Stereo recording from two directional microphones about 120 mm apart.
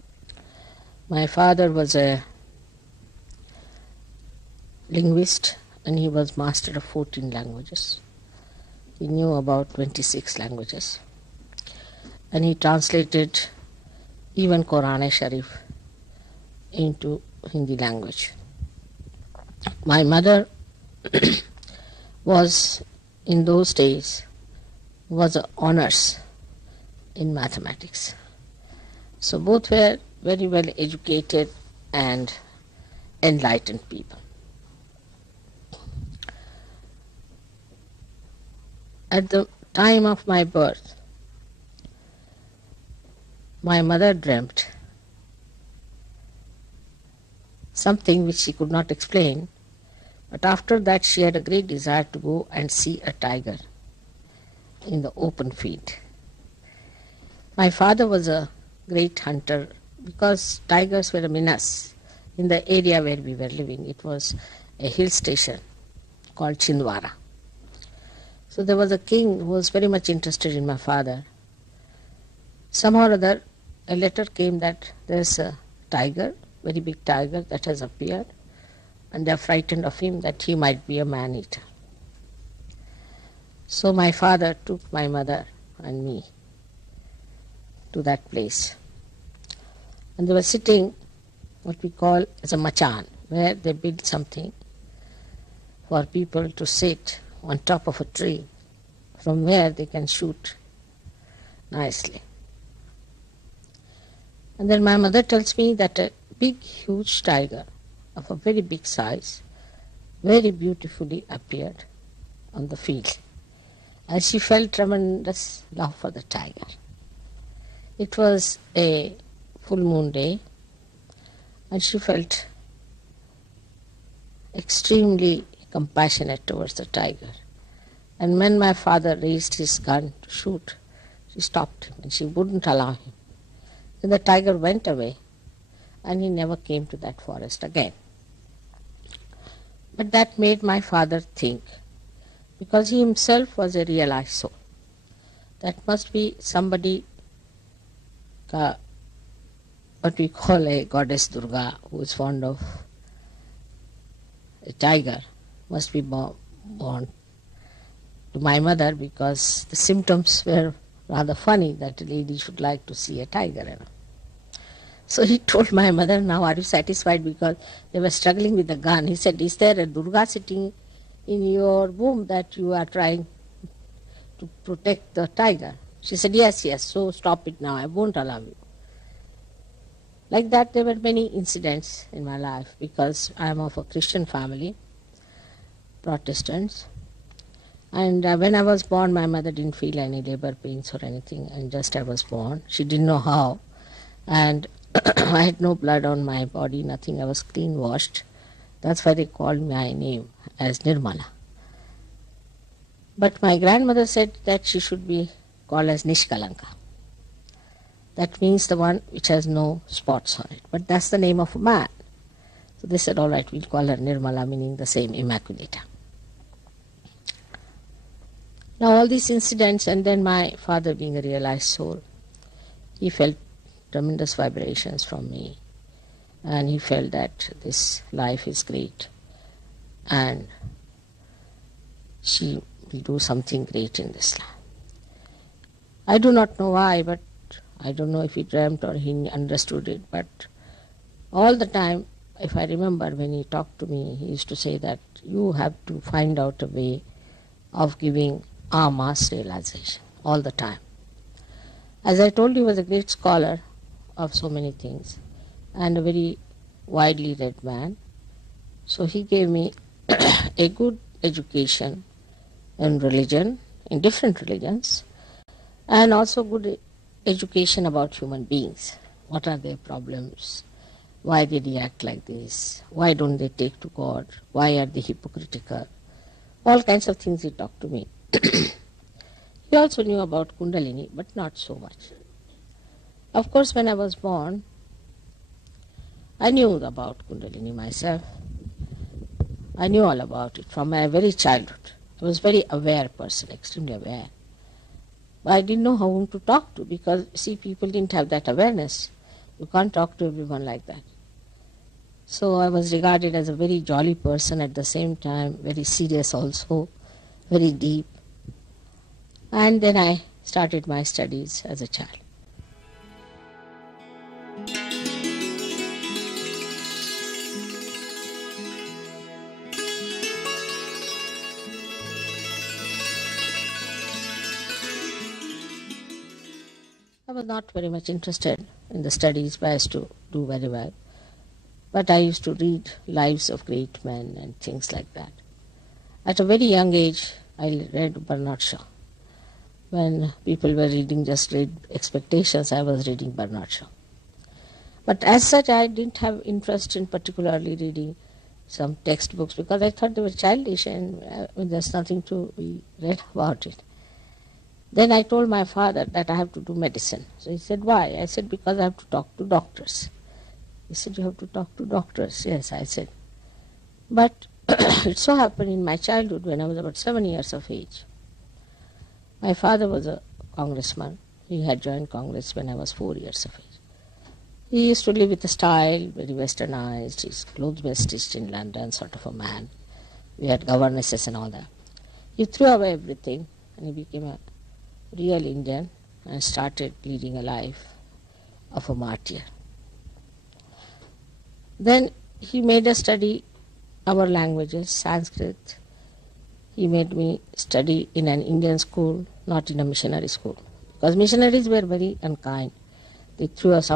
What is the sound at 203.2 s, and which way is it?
Speech, 40° left (ahead or behind).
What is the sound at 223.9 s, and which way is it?
A woman's voice, 30° left (ahead or behind).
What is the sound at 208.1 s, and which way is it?
Speech, 30° left (ahead or behind).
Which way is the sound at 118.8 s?
35° left (ahead or behind).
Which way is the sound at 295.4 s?
35° left (ahead or behind).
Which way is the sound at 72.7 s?
30° left (ahead or behind).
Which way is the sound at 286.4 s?
35° left (ahead or behind).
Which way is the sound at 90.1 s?
35° left (ahead or behind).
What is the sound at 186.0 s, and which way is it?
A woman's voice, 30° left (ahead or behind).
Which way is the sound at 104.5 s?
25° left (ahead or behind).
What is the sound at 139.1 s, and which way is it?
Speech, 35° left (ahead or behind).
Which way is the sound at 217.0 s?
30° left (ahead or behind).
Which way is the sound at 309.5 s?
35° left (ahead or behind).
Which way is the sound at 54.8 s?
35° left (ahead or behind).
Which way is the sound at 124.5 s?
30° left (ahead or behind).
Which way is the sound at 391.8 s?
35° left (ahead or behind).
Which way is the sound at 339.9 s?
40° left (ahead or behind).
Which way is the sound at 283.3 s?
40° left (ahead or behind).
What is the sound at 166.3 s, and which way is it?
A woman's voice, 25° left (ahead or behind).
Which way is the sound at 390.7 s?
40° left (ahead or behind).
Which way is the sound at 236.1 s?
35° left (ahead or behind).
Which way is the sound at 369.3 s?
35° left (ahead or behind).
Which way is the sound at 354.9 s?
35° left (ahead or behind).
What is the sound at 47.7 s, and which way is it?
A woman's voice, 30° left (ahead or behind).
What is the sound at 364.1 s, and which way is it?
Speech, 35° left (ahead or behind).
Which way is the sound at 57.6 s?
35° left (ahead or behind).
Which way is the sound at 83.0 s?
30° left (ahead or behind).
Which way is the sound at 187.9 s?
35° left (ahead or behind).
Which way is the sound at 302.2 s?
35° left (ahead or behind).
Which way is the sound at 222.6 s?
35° left (ahead or behind).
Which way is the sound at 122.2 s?
25° left (ahead or behind).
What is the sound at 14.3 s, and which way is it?
A woman's voice, 30° left (ahead or behind).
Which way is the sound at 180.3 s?
35° left (ahead or behind).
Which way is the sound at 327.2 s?
35° left (ahead or behind).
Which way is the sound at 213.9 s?
30° left (ahead or behind).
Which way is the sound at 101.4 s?
30° left (ahead or behind).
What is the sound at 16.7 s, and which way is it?
A woman's voice, 35° left (ahead or behind).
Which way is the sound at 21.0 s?
30° left (ahead or behind).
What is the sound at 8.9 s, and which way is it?
Speech, 30° left (ahead or behind).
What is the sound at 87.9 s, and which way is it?
Speech, 30° left (ahead or behind).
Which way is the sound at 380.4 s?
35° left (ahead or behind).